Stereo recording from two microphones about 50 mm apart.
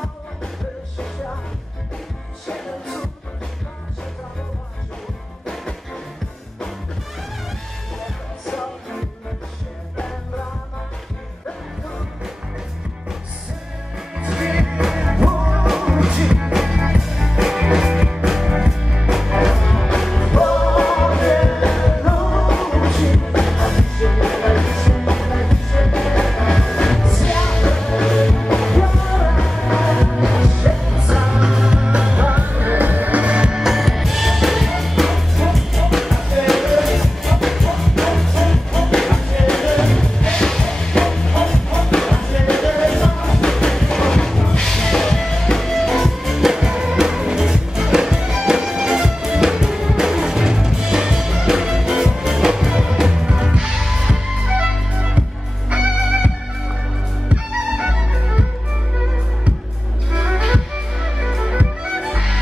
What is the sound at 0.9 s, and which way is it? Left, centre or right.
Music, centre.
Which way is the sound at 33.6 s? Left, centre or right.
Centre.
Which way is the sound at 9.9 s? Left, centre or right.
Centre.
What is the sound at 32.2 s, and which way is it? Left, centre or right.
Music, right.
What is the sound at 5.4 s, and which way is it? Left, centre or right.
Music, centre.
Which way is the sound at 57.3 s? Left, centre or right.
Right.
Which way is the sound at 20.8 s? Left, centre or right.
Centre.